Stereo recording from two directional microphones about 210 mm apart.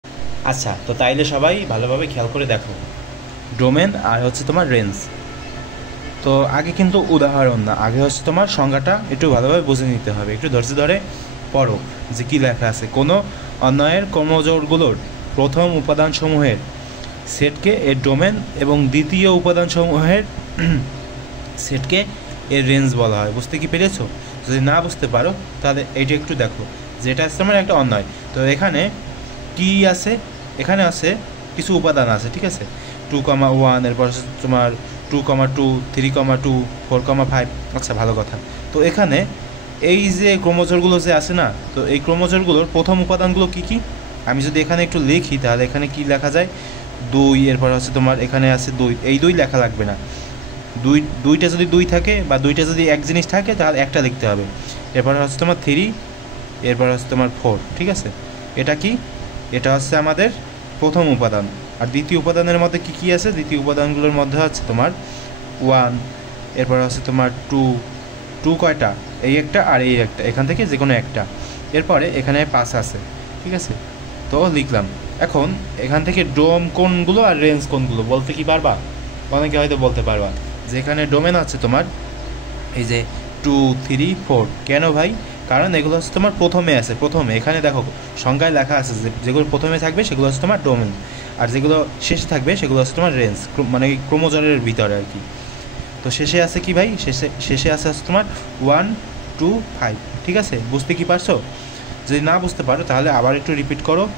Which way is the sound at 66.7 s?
50° right (ahead or behind).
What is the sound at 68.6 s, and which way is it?
Speech, 50° right (ahead or behind).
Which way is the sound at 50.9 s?
55° right (ahead or behind).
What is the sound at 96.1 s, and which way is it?
Speech, 50° right (ahead or behind).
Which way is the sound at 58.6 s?
50° right (ahead or behind).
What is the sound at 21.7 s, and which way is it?
Speech, 55° right (ahead or behind).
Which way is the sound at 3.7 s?
55° right (ahead or behind).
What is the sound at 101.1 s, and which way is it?
Speech, 50° right (ahead or behind).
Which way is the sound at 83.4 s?
50° right (ahead or behind).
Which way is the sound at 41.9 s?
55° right (ahead or behind).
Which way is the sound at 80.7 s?
50° right (ahead or behind).